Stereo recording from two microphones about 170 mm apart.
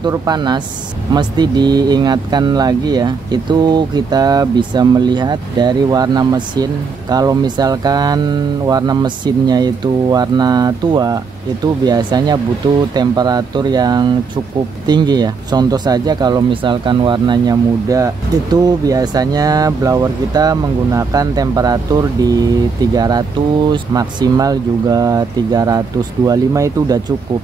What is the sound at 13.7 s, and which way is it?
Speech, 25° right (ahead or behind).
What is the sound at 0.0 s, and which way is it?
Speech, 25° right (ahead or behind).